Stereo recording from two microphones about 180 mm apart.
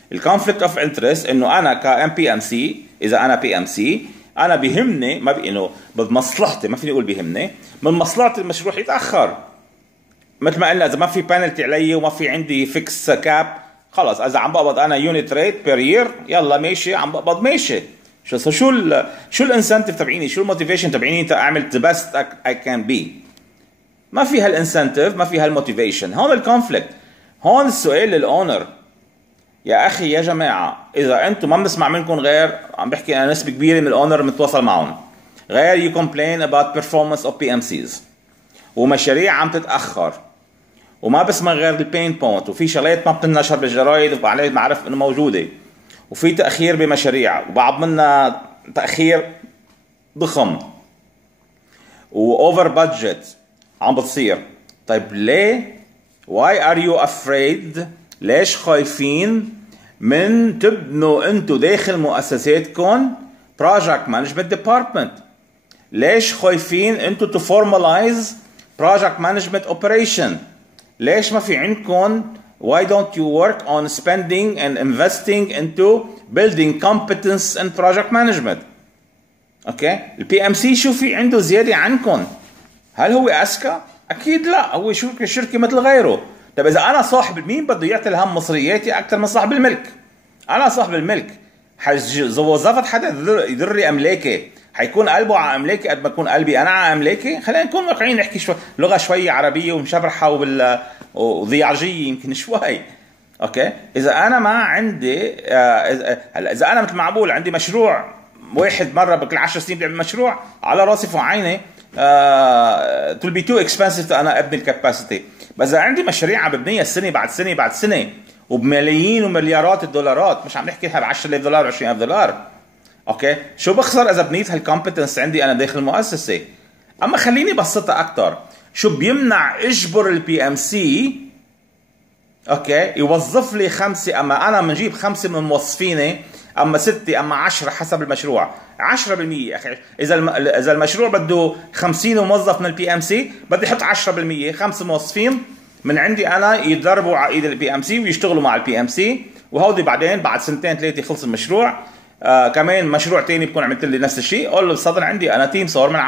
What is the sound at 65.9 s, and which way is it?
Speech, 15° right (ahead or behind).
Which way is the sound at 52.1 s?
20° right (ahead or behind).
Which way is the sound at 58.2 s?
15° right (ahead or behind).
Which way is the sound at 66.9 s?
15° right (ahead or behind).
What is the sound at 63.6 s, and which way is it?
A man's voice, 20° right (ahead or behind).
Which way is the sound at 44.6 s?
10° right (ahead or behind).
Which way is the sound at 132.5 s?
15° right (ahead or behind).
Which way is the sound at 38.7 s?
20° right (ahead or behind).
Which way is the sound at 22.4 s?
10° right (ahead or behind).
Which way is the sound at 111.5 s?
15° right (ahead or behind).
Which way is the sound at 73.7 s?
5° right (ahead or behind).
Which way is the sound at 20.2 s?
5° right (ahead or behind).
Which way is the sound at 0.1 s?
5° right (ahead or behind).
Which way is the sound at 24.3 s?
20° right (ahead or behind).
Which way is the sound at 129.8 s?
5° right (ahead or behind).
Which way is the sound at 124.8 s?
5° right (ahead or behind).